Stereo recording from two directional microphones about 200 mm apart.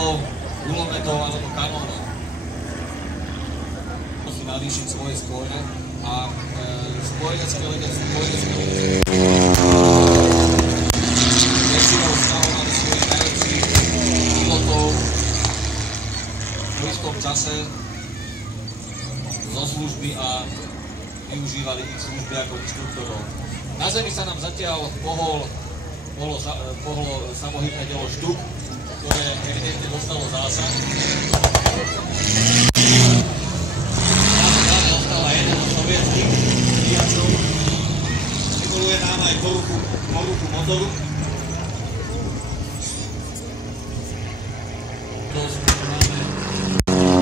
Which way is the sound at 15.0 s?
10° right (ahead or behind).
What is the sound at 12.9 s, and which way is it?
Music, 15° left (ahead or behind).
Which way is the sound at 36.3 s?
40° right (ahead or behind).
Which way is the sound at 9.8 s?
30° right (ahead or behind).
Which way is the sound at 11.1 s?
Centre (ahead or behind).